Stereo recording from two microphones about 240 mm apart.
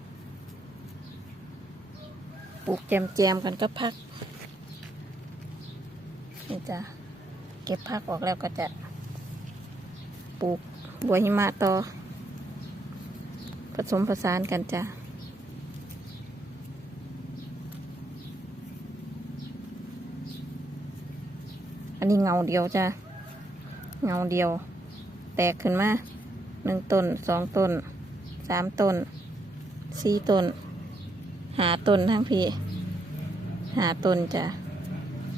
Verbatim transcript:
ปลูกแจมๆกันก็พักนี่จ้ะเก็บพักออกแล้วก็จะปลูกบัวหิมะต่อผสมผสานกันจ้ะอันนี้เงาเดียวจ้ะเงาเดียวแตกขึ้นมาหนึ่งต้นสองต้นสามต้นสี่ต้นหาต้นทั้งพี่หาต้นจ้ะ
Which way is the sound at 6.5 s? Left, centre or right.
Centre.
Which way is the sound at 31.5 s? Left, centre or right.
Right.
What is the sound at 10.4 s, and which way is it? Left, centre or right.
Speech, centre.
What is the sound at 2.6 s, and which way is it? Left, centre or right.
Speech, centre.